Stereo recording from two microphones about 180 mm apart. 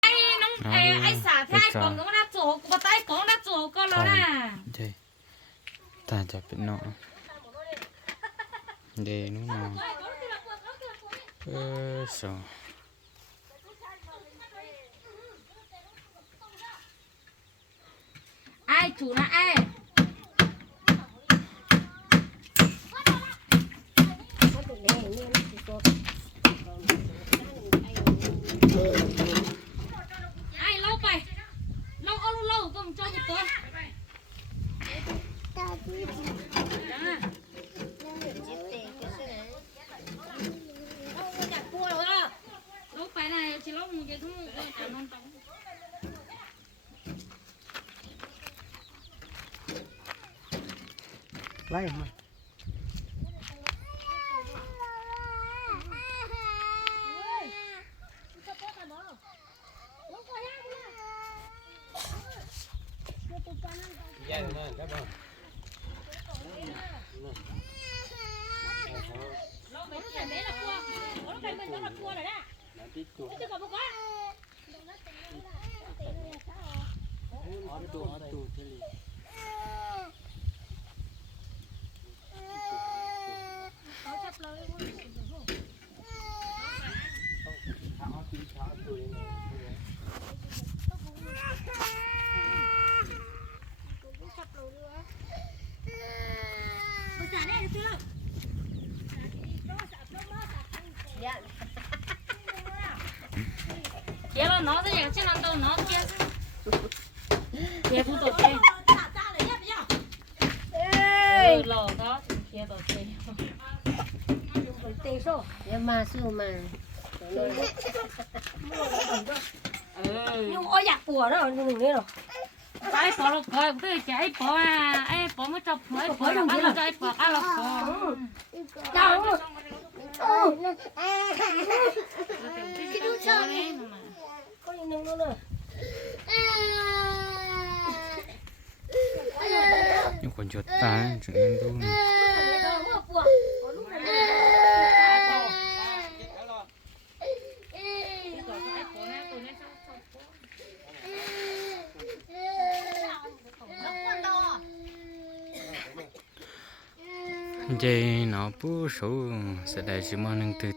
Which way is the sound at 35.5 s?
15° left (ahead or behind).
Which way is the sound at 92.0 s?
45° right (ahead or behind).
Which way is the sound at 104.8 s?
55° right (ahead or behind).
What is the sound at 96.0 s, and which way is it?
Baby cry, 55° right (ahead or behind).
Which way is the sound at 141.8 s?
85° right.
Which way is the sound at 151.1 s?
5° left (ahead or behind).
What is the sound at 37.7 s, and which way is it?
Mechanisms, 50° left (ahead or behind).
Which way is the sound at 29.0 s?
30° left (ahead or behind).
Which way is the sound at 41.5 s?
35° left (ahead or behind).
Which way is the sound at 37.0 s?
55° left (ahead or behind).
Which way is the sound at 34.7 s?
Centre (ahead or behind).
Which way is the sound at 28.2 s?
45° left (ahead or behind).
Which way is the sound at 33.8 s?
85° right.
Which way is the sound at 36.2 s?
40° left (ahead or behind).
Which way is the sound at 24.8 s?
15° right (ahead or behind).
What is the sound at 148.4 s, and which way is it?
Children playing, 45° right (ahead or behind).